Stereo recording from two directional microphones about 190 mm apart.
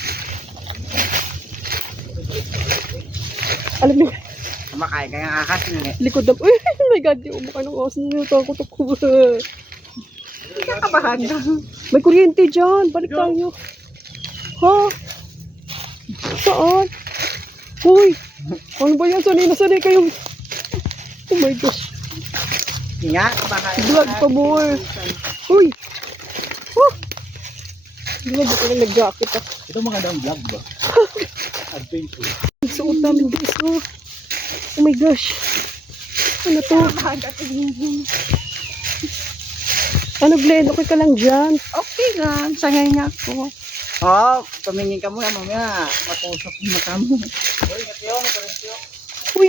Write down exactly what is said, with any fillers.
Alam niyo. Kumakain ka yung akas niyo. Likod na. Uy, oh my God. Yung kumakain ng akas niyo. Takot ako. Kakabahan ka. May kuryente dyan. Balik tayo. Ha? Saan? Uy. Ano ba yan? Sanay na sanay kayo. Oh my gosh. Nga, kabahan. Vlog pa more. Uy. Oh. Hindi ba buka na nag-jacket ah. Ito magandang vlog ba? Adventure. Suot namin guys. Oh. Oh my gosh. Ano to? Ano Glenn? Okay ka lang dyan? Okay lang. Sangay niya ako. Oh, tumingin ka muna mamaya. Matusok yung mata mo. Uy, katiyo. Uy,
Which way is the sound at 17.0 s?
55° right (ahead or behind).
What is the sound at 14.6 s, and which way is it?
Speech, 10° right (ahead or behind).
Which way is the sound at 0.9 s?
45° right (ahead or behind).